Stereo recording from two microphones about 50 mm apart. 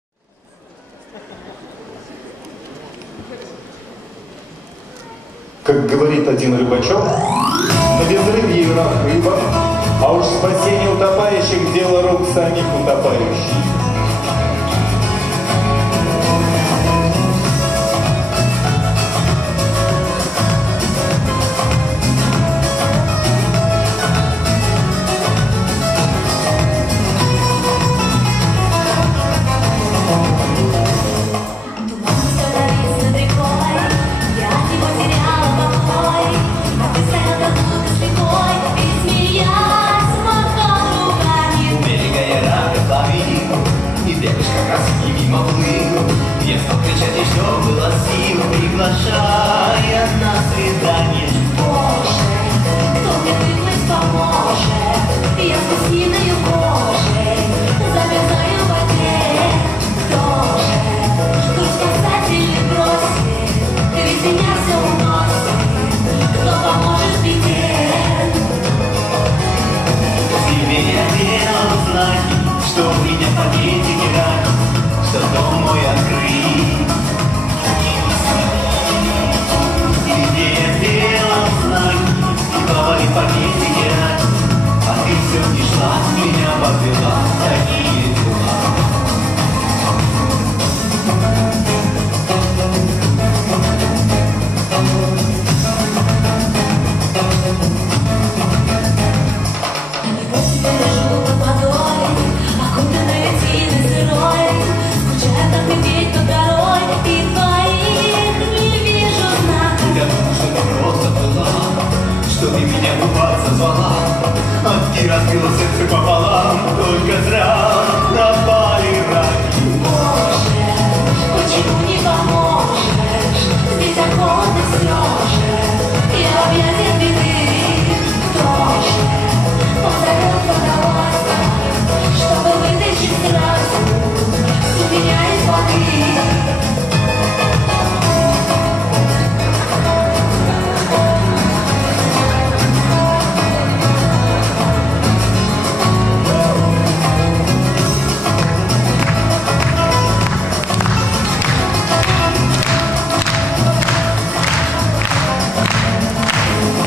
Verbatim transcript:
Как говорит один рыбачок, на безрыбьях рыба, а уж спасение утопающих — дело рук самих утопающих. Приглашая на свидание. Боже, кто мне выплыть поможет? Я с гусиной кожей завязаю в воде. Кто же, что спасатель бросит? Ведь меня все уносит. Кто поможет в беде? Тебе я делал знаки, что у меня в пакете не раки, что дом мой открыт. А ты все не шла, меня подвела такие дела. Я лежу под водой, окутанная тиной сырой, скучаю так медведь под горой, и твоих не вижу знаков. Я думаю, что ты просто была, что ты меня купаться звала, а ты разбила сердце пополам, только зря напали раки. Боже, почему не поможешь? Здесь охота все же, я в объятиях беды. Кто же позовет водолаза, чтобы вытащить сразу у меня из воды?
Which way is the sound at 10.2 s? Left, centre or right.
Right.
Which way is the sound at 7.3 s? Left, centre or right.
Centre.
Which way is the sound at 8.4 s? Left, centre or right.
Centre.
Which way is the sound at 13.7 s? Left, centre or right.
Centre.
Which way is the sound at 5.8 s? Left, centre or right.
Centre.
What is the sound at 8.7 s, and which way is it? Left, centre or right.
Music, centre.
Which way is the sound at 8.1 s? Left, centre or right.
Right.